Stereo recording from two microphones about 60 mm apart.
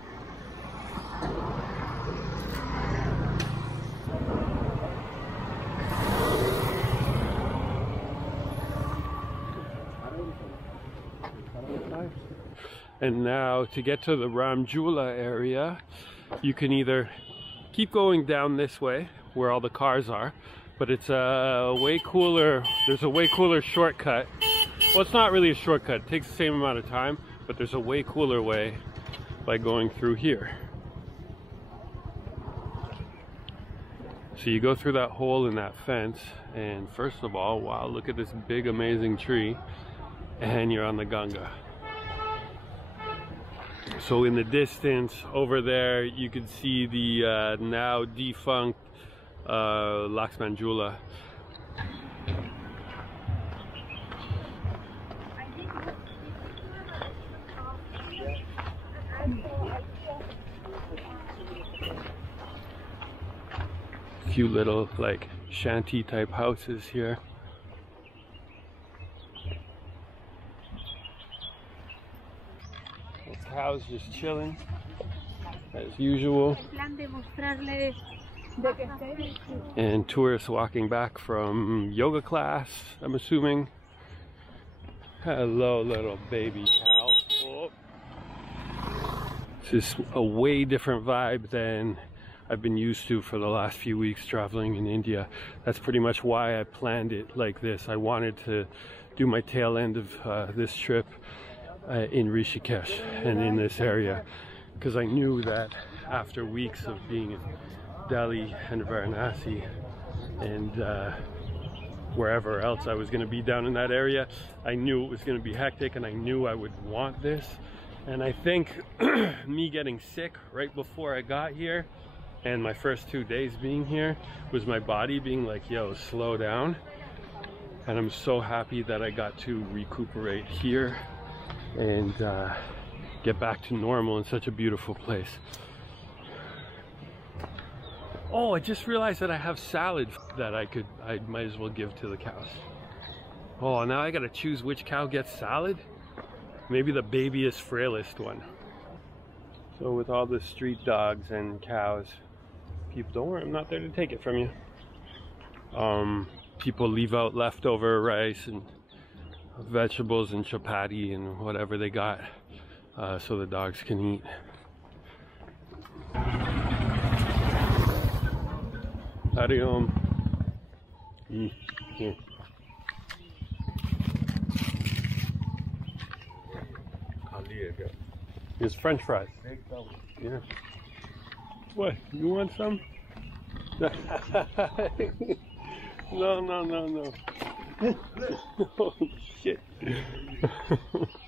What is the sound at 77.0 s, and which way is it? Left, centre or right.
Speech, right.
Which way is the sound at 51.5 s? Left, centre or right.
Right.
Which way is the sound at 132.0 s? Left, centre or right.
Left.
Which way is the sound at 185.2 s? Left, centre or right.
Left.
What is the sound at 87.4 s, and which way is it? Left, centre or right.
Vehicle, centre.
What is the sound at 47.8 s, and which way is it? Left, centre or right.
Speech, centre.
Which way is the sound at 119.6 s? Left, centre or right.
Centre.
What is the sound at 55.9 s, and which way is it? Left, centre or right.
Boat, right.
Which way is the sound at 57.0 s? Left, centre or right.
Centre.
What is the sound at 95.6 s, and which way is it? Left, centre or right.
Speech, left.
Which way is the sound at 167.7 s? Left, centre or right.
Right.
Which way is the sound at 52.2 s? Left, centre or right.
Right.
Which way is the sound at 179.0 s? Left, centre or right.
Left.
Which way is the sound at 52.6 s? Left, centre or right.
Right.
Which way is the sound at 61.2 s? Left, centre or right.
Centre.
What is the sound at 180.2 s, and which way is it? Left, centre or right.
Pulleys, left.